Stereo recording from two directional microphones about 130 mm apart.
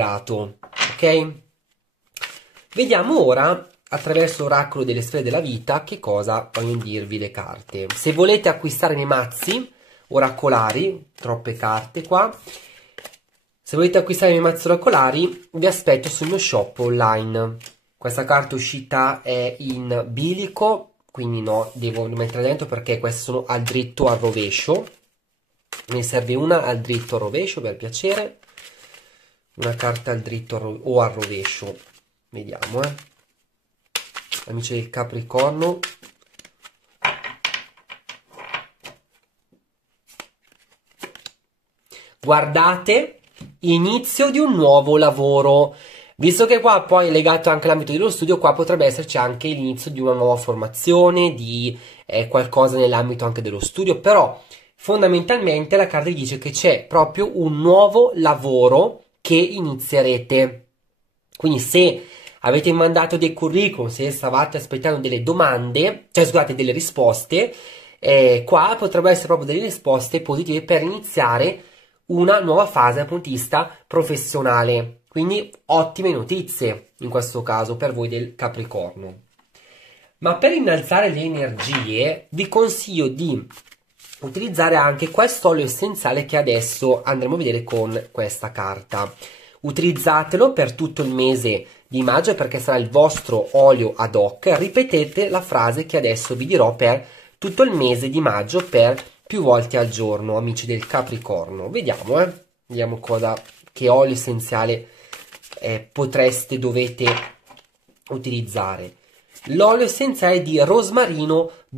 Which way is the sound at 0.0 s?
45° right (ahead or behind).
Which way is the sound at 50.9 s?
45° right (ahead or behind).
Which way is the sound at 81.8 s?
50° right (ahead or behind).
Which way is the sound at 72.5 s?
20° right (ahead or behind).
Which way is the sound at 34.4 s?
30° right (ahead or behind).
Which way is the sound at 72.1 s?
40° right (ahead or behind).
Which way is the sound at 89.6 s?
35° right (ahead or behind).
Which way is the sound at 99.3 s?
35° right (ahead or behind).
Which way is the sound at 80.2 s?
65° right (ahead or behind).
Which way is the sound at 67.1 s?
50° right (ahead or behind).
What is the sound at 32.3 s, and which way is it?
Speech, 35° right (ahead or behind).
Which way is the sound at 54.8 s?
60° right (ahead or behind).